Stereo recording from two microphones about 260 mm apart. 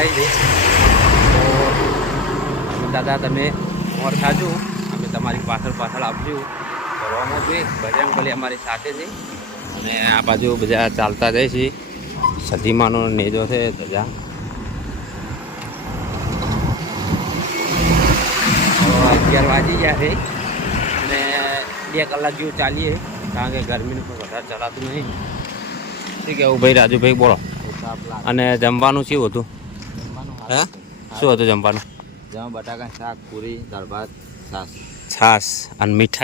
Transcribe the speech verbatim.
છે તો દાદા તમે મોર ખાજો, અમે તમારી પાછળ પાછળ આપજો. કરવામાં જોઈએ બજરંગબલી અમારી સાથે છે અને આ બાજુ બધા ચાલતા જાય છે. સધીમાનો નેજો છે ધજા. અગિયાર વાગી ગયા છે અને બે કલાક જેવું ચાલીએ કારણ કે ગરમીનું પણ વધારે ચલાતું નહીં. શું કહેવું ભાઈ રાજુભાઈ બોલો. અને જમવાનું શું હતું? હે શું હતું જમવાનું? જમવા બટાકા શાક, પૂરી, દાળ ભાત, છાશ છાશ અને મીઠાઈ.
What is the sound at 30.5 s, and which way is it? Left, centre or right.
Speech, centre.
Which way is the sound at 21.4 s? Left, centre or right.
Centre.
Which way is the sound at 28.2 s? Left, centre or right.
Centre.